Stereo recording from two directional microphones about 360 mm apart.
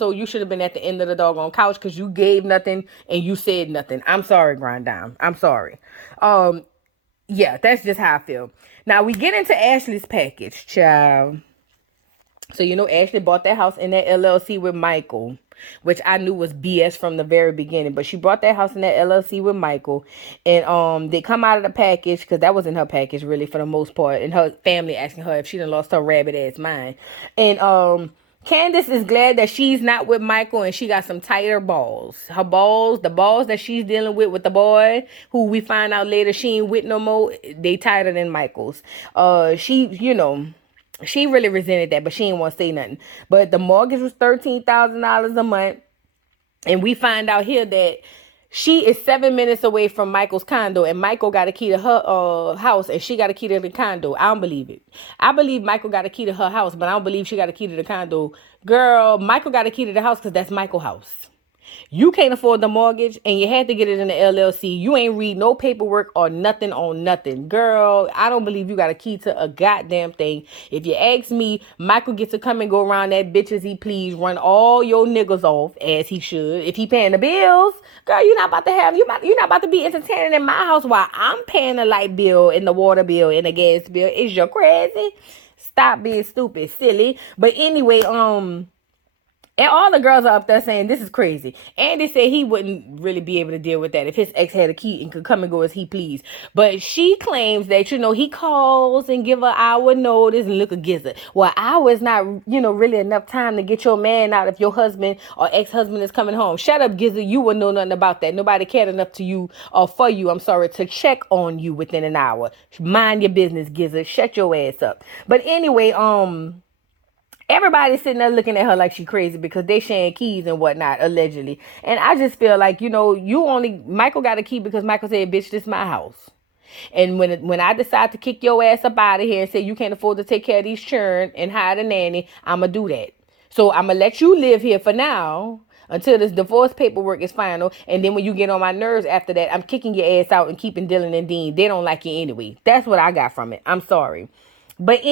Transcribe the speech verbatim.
So you should have been at the end of the doggone couch because you gave nothing and you said nothing. I'm sorry, Grind Dime. I'm sorry. Um, yeah, that's just how I feel. Now, we get into Ashley's package, child. So, you know, Ashley bought that house in that L L C with Michael, which I knew was B S from the very beginning. But she brought that house in that L L C with Michael. And um, they come out of the package, because that was in her package, really, for the most part. And her family asking her if she done lost her rabbit-ass mind. And um, Candace is glad that she's not with Michael and she got some tighter balls. Her balls, the balls that she's dealing with with the boy, who we find out later she ain't with no more, they tighter than Michael's. Uh, she, you know... She really resented that, but she didn't want to say nothing. But the mortgage was thirteen thousand dollars a month. And we find out here that she is seven minutes away from Michael's condo. And Michael got a key to her uh, house. And she got a key to the condo. I don't believe it. I believe Michael got a key to her house. But I don't believe she got a key to the condo. Girl, Michael got a key to the house because that's Michael's house. You can't afford the mortgage and you had to get it in the L L C. You ain't read no paperwork or nothing on nothing. Girl, I don't believe you got a key to a goddamn thing. If you ask me, Michael gets to come and go around that bitch as he please, run all your niggas off as he should. If he paying the bills, girl, you're not about to have, you're not, you're not about to be entertaining in my house while I'm paying the light bill and the water bill and the gas bill. Is you crazy? Stop being stupid, silly. But anyway, um... and all the girls are up there saying, this is crazy. Andy said he wouldn't really be able to deal with that if his ex had a key and could come and go as he pleased. But she claims that, you know, he calls and give an hour notice and look a gizzard. Well, hour is not, you know, really enough time to get your man out if your husband or ex-husband is coming home. Shut up, gizzard. You wouldn't know nothing about that. Nobody cared enough to you or for you, I'm sorry, to check on you within an hour. Mind your business, gizzard. Shut your ass up. But anyway, um... everybody's sitting there looking at her like she crazy because they sharing keys and whatnot, allegedly. And I just feel like, you know, you only, Michael got a key because Michael said, bitch, this is my house. And when when I decide to kick your ass up out of here and say you can't afford to take care of these children and hire a nanny, I'm going to do that. So I'm going to let you live here for now until this divorce paperwork is final. And then when you get on my nerves after that, I'm kicking your ass out and keeping Dylan and Dean. They don't like you anyway. That's what I got from it. I'm sorry. But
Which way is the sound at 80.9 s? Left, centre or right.
Centre.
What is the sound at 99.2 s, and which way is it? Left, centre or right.
A woman's voice, centre.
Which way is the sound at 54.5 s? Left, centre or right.
Centre.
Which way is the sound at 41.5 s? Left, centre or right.
Centre.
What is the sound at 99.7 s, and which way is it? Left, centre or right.
A woman's voice, centre.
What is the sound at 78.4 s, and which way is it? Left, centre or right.
Speech, centre.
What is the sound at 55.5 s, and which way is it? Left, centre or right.
A woman's voice, centre.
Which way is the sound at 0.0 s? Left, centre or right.
Centre.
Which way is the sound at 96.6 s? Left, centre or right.
Centre.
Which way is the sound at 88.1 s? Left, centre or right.
Right.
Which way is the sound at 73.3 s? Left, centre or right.
Centre.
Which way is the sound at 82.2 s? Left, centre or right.
Centre.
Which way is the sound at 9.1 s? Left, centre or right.
Centre.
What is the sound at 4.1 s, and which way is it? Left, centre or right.
Speech, right.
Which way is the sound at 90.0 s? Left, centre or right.
Right.